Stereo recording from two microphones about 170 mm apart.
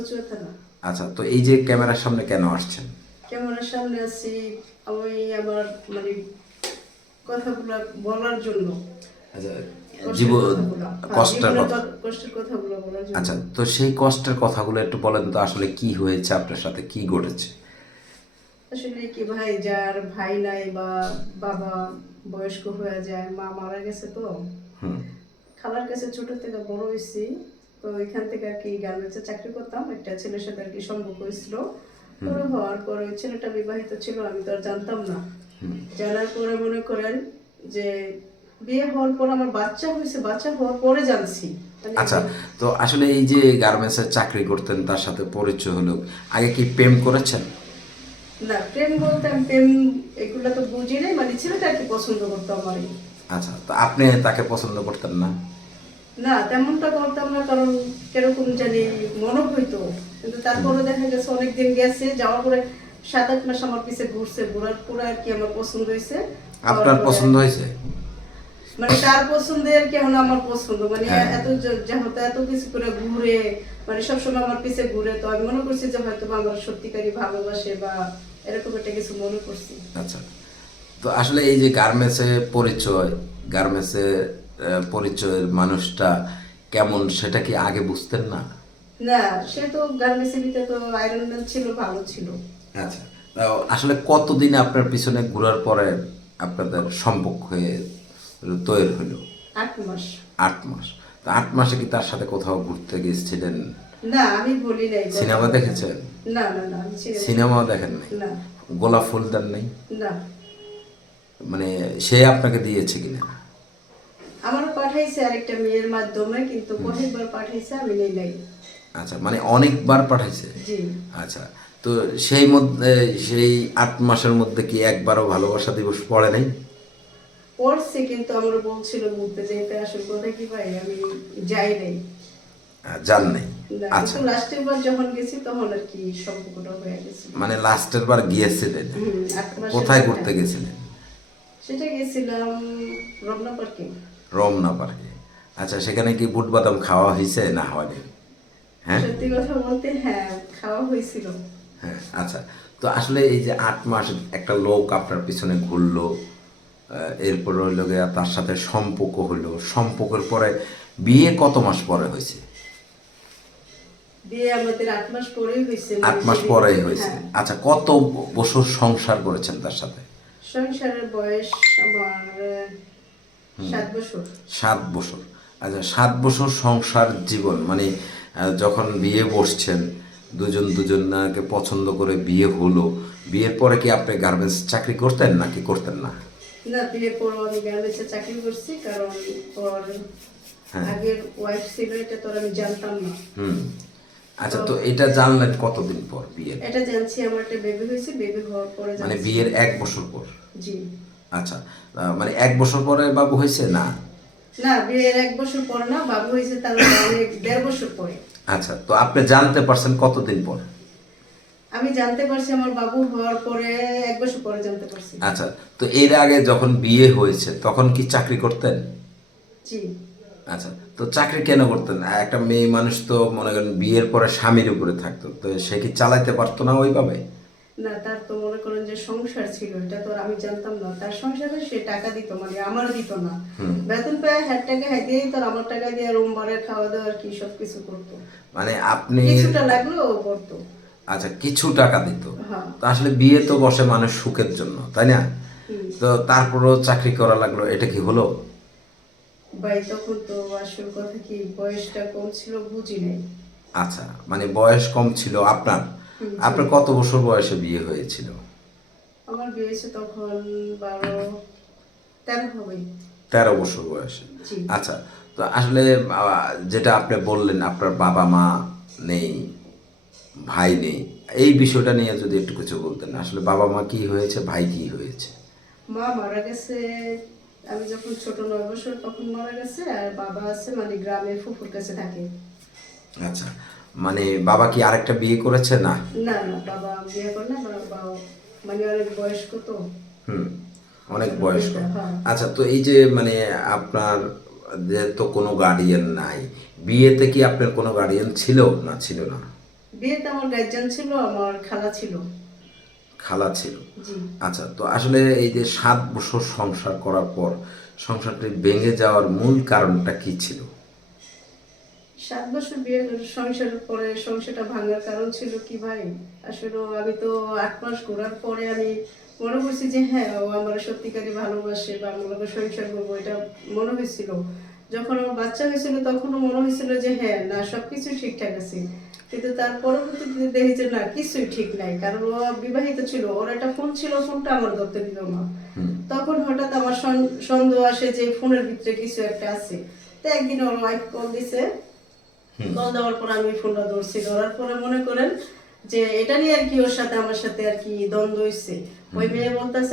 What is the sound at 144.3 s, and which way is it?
Speech, 25° left (ahead or behind).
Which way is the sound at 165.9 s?
25° left (ahead or behind).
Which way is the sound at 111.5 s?
25° left (ahead or behind).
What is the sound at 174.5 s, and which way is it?
A man's voice, 25° left (ahead or behind).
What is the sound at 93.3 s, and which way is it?
A man's voice, 35° left (ahead or behind).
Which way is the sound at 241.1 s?
25° left (ahead or behind).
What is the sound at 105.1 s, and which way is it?
A man's voice, 25° left (ahead or behind).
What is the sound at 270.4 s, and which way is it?
A man's voice, 25° left (ahead or behind).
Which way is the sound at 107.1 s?
25° left (ahead or behind).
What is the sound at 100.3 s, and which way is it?
A man's voice, 25° left (ahead or behind).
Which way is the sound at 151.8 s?
25° left (ahead or behind).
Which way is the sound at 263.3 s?
25° left (ahead or behind).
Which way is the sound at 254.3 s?
20° left (ahead or behind).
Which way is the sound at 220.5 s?
25° left (ahead or behind).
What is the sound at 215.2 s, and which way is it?
Speech, 25° left (ahead or behind).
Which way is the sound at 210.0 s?
20° left (ahead or behind).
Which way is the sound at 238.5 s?
20° left (ahead or behind).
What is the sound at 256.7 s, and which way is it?
A man's voice, 25° left (ahead or behind).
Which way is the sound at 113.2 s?
45° left (ahead or behind).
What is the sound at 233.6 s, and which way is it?
Speech, 20° left (ahead or behind).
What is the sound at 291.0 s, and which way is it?
A man's voice, 20° left (ahead or behind).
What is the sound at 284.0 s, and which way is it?
A man's voice, 20° left (ahead or behind).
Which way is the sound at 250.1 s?
10° right (ahead or behind).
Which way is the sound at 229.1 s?
Centre (ahead or behind).